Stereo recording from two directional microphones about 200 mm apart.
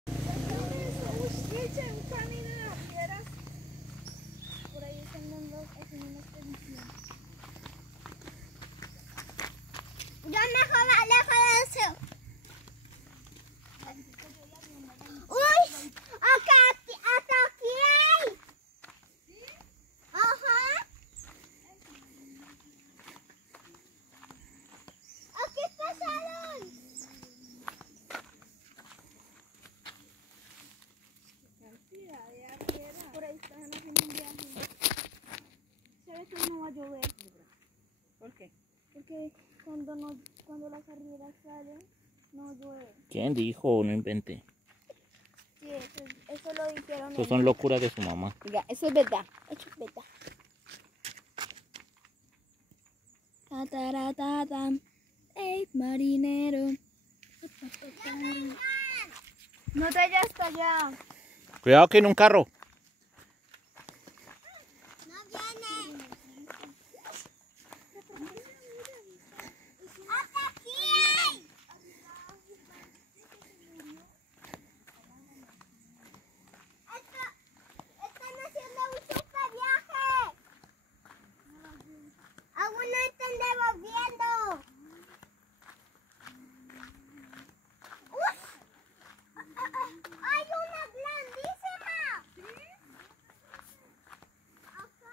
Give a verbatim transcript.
un camino de las piedras. Por ahí están dando haciendo una expedición. Yo mejor me alejo de eso. Uy, acá, hasta aquí hay. Ajá. Aquí pasaron. Por ahí están haciendo un viaje. Se ve que no va a llover. ¿Por qué? Porque cuando, no, cuando las arrieras salen, no llueve. ¿Quién dijo? No inventé. Sí, eso, eso lo dijeron. Eso son locuras de su mamá. Mira, eso es verdad. Eso es verdad. Ta ta ta ta ta. Ey, marinero. No te vayas hasta allá. Cuidado que en un carro. No viene. ¡Hasta aquí hay! Están haciendo un super viaje. Aún no están devolviendo. ¡Hay una grandísima!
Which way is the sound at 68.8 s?
10° left (ahead or behind).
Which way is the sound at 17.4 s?
35° right (ahead or behind).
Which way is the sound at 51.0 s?
25° right (ahead or behind).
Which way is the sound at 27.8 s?
Centre (ahead or behind).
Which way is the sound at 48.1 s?
10° right (ahead or behind).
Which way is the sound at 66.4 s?
5° left (ahead or behind).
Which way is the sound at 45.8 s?
60° right (ahead or behind).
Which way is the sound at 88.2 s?
10° left (ahead or behind).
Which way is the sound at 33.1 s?
35° right (ahead or behind).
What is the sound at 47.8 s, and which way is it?
Speech, 30° right (ahead or behind).